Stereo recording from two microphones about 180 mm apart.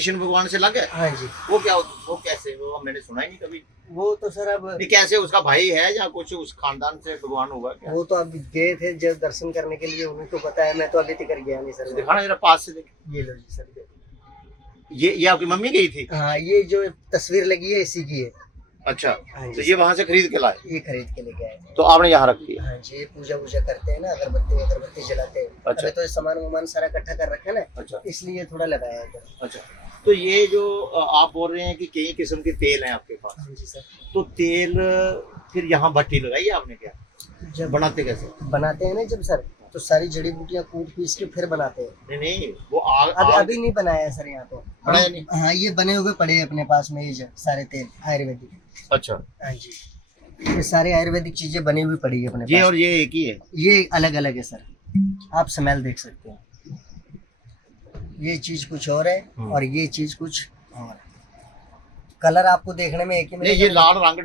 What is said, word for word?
कृष्ण भगवान से लगे? हाँ जी। वो क्या वो कैसे? वो मैंने सुना ही नहीं कभी। वो तो सर अब कैसे, उसका भाई है या कुछ उस खानदान से भगवान होगा क्या? वो तो अभी गए थे जब दर्शन करने के लिए, उन्हें तो पता है, मैं तो अभी तक गया नहीं सर। दिखाना जरा पास से। ये लो जी सर, ये ये आपकी मम्मी गई थी? हाँ, ये जो तस्वीर लगी है इसी की है। अच्छा, तो ये वहाँ से खरीद के लाए? ये खरीद के लेके आए। तो आपने यहाँ रखी है? हाँ जी, पूजा वूजा करते हैं ना, अगरबत्ती अगरबत्ती जलाते हैं। अच्छा। तो सामान वामान सारा इकट्ठा कर रखा है ना। अच्छा। इसलिए थोड़ा लगाया है। अच्छा, तो ये जो आप बोल रहे हैं कि कई किस्म के तेल हैं आपके पास? हाँ जी सर। तो तेल फिर यहाँ भट्टी लगाई है आपने क्या? जब बनाते कैसे बनाते हैं ना जब सर, तो सारी जड़ी बूटियाँ कूट पीस के फिर बनाते हैं। नहीं नहीं, वो आग, अभी, आग... अभी नहीं बनाया है सर यहाँ पे। बनाया नहीं? हाँ, ये बने हुए पड़े हैं अपने पास में, ये सारे तेल आयुर्वेदिक। अच्छा। हाँ जी, ये सारे आयुर्वेदिक चीजें बनी हुई पड़ी है अपने ये पास। और ये एक ही है? ये अलग अलग है सर, आप स्मेल देख सकते हैं। ये चीज कुछ और है और ये चीज कुछ और। कलर आपको देखने में एक ही में, ये लाल रंग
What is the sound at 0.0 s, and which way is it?
Speech, 70° right (ahead or behind).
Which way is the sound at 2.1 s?
50° right (ahead or behind).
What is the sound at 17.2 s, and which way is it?
Speech, 65° left (ahead or behind).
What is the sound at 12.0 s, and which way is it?
A man's voice, 5° right (ahead or behind).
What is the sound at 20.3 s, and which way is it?
Speech, 20° right (ahead or behind).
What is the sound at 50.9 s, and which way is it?
Speech, 25° left (ahead or behind).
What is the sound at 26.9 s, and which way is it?
Speech, 55° left (ahead or behind).